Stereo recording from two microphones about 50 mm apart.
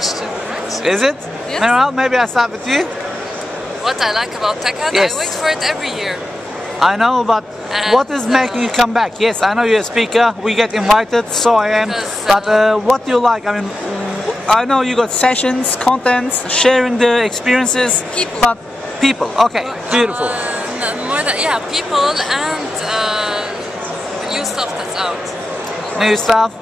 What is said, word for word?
Right? Is it? Yes. Well, maybe I start with you. What I like about TechEd? Yes. I wait for it every year. I know, but and what is making uh, you come back? Yes, I know you're a speaker, we get invited, so I am, because, uh, but uh, what do you like? I mean, I know you got sessions, contents, sharing the experiences, people. but people, okay, uh, beautiful. More than, yeah, people and uh, new stuff that's out. New stuff?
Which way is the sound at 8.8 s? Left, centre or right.
Centre.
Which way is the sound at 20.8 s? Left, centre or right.
Right.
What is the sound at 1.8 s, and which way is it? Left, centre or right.
Speech, centre.